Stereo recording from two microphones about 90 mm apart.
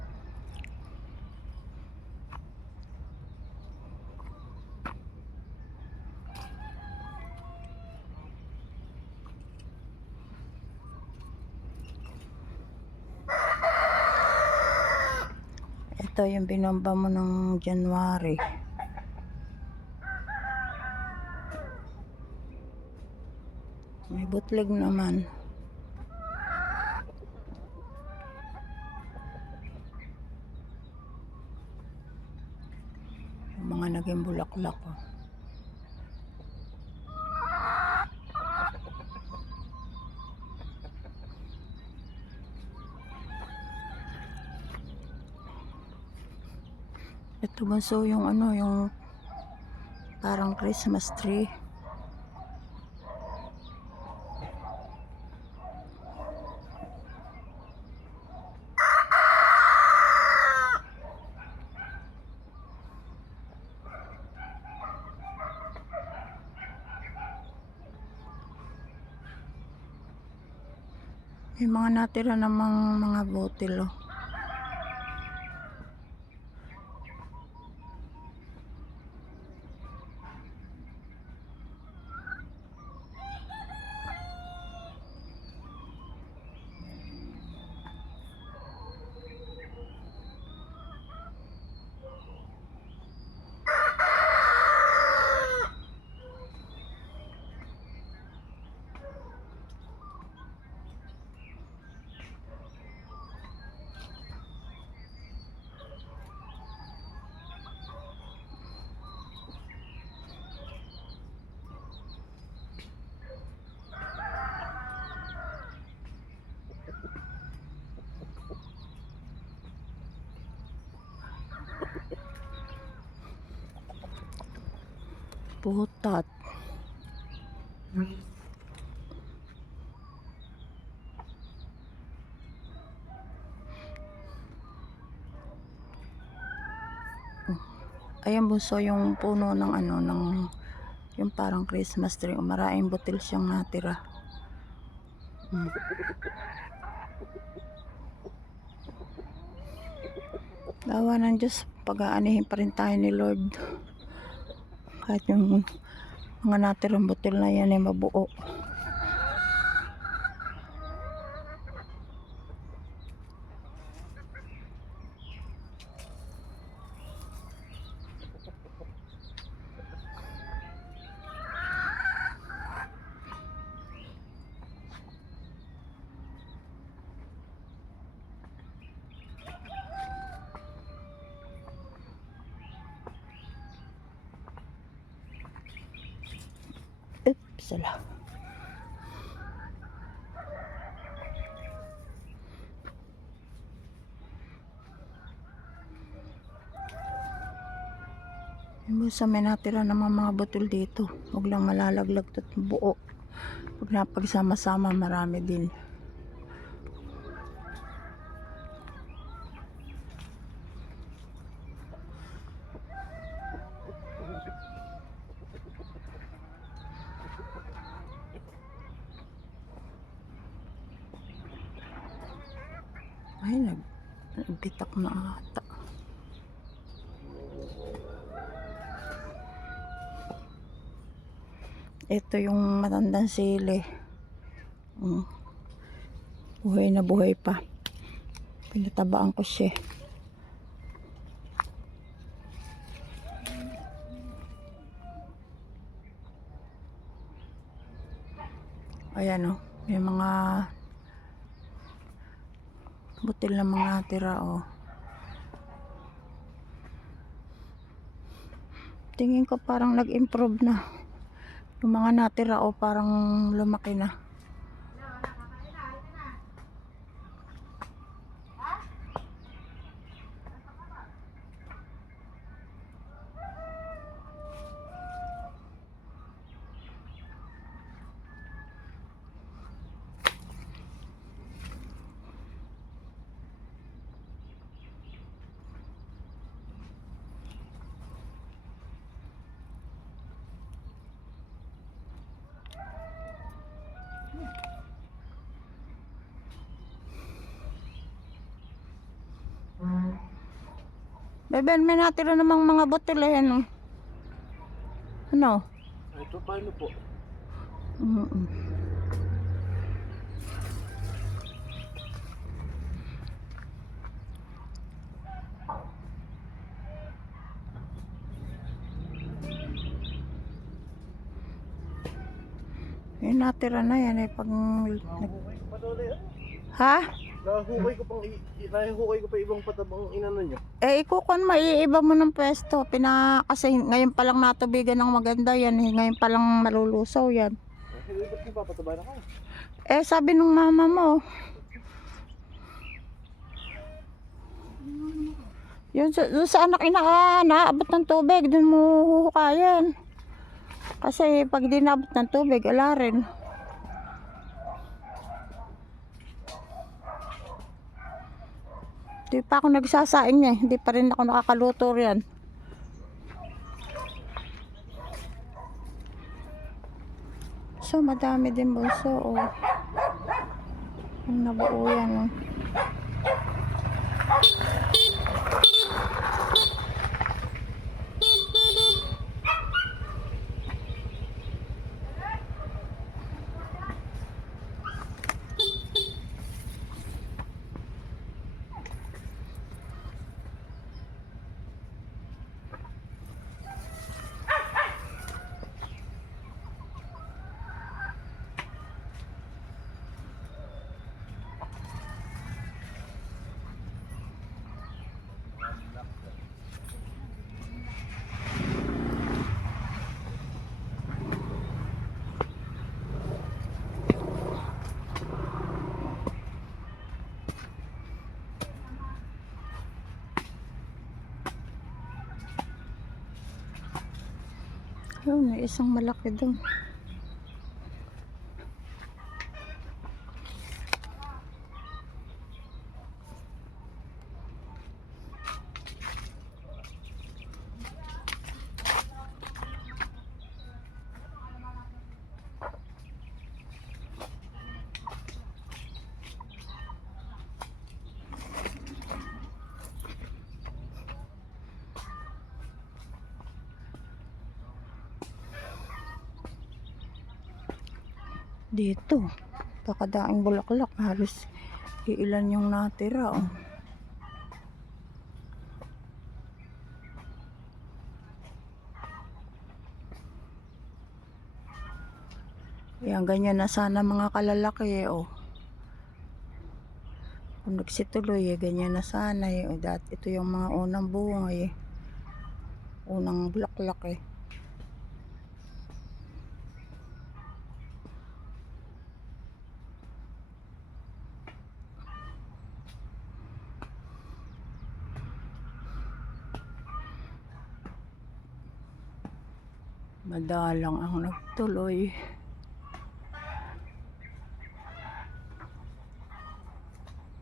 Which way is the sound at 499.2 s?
5° left (ahead or behind).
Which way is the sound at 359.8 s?
15° right (ahead or behind).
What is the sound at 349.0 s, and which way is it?
Speech, 40° right (ahead or behind).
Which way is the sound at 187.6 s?
55° left (ahead or behind).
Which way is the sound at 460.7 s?
15° left (ahead or behind).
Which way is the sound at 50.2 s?
40° left (ahead or behind).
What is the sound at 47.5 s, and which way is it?
Speech, 30° left (ahead or behind).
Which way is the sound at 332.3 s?
15° left (ahead or behind).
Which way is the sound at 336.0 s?
30° left (ahead or behind).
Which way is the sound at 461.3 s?
15° left (ahead or behind).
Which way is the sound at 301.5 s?
30° left (ahead or behind).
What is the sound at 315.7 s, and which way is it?
Bow-wow, 45° right (ahead or behind).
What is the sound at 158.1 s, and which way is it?
Speech, 5° left (ahead or behind).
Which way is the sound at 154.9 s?
30° right (ahead or behind).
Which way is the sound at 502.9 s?
30° right (ahead or behind).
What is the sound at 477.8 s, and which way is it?
Speech, 10° left (ahead or behind).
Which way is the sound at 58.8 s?
35° right (ahead or behind).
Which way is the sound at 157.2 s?
10° left (ahead or behind).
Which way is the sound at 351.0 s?
20° right (ahead or behind).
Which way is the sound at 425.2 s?
45° left (ahead or behind).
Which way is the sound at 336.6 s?
35° left (ahead or behind).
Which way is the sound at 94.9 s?
35° left (ahead or behind).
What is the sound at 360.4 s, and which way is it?
A woman's voice, 50° right (ahead or behind).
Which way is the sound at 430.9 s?
20° left (ahead or behind).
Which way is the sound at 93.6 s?
30° left (ahead or behind).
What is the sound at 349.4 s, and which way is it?
A woman's voice, 25° right (ahead or behind).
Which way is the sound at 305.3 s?
55° left (ahead or behind).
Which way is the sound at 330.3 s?
20° right (ahead or behind).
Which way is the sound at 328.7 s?
5° right (ahead or behind).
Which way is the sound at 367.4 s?
15° right (ahead or behind).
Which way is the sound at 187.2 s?
45° left (ahead or behind).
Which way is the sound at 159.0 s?
55° left (ahead or behind).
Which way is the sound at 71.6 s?
10° left (ahead or behind).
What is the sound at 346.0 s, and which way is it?
A woman's voice, 15° right (ahead or behind).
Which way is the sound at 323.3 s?
10° left (ahead or behind).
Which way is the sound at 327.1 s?
Centre (ahead or behind).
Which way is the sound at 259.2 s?
10° left (ahead or behind).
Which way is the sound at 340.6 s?
15° left (ahead or behind).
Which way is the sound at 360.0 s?
30° right (ahead or behind).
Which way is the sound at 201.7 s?
55° left (ahead or behind).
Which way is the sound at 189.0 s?
5° right (ahead or behind).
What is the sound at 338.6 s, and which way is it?
Speech, 15° left (ahead or behind).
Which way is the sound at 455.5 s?
20° left (ahead or behind).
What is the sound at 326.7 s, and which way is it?
Speech, 15° left (ahead or behind).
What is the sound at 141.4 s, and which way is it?
Speech, 30° left (ahead or behind).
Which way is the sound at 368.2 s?
Centre (ahead or behind).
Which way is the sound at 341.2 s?
5° right (ahead or behind).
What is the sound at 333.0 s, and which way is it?
Speech, 35° left (ahead or behind).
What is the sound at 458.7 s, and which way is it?
A woman's voice, 5° left (ahead or behind).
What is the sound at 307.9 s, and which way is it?
Speech, 15° left (ahead or behind).